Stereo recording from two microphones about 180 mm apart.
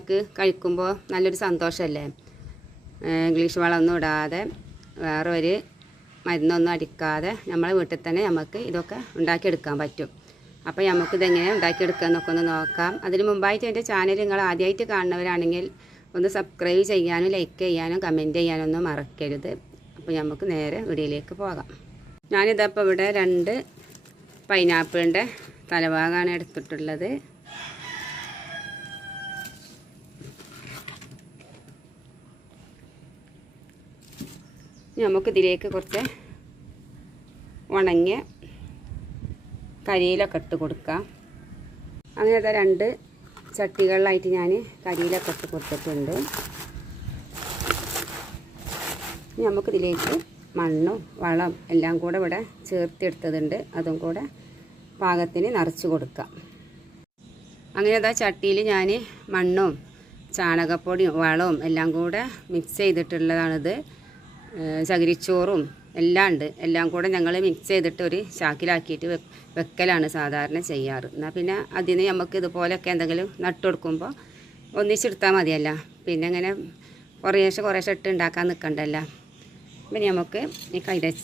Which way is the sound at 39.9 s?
Centre (ahead or behind).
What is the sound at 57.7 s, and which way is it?
A woman's voice, centre (ahead or behind).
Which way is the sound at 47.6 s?
Centre (ahead or behind).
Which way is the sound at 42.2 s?
15° right (ahead or behind).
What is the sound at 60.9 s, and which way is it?
Speech, centre (ahead or behind).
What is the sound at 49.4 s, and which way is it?
Speech, 15° right (ahead or behind).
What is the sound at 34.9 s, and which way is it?
Speech, centre (ahead or behind).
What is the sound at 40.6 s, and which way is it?
A woman's voice, centre (ahead or behind).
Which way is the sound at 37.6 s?
Centre (ahead or behind).